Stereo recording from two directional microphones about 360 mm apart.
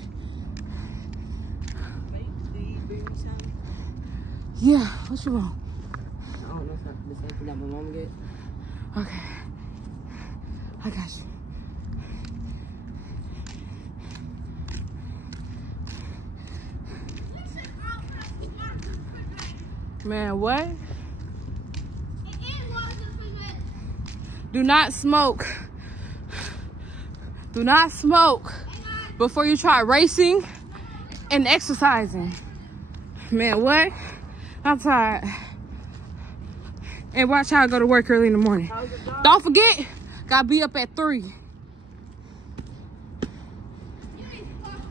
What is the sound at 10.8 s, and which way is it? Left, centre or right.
Speech, centre.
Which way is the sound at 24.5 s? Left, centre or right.
Centre.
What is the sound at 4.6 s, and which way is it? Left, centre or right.
Speech, centre.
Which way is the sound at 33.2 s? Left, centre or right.
Centre.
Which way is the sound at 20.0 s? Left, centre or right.
Centre.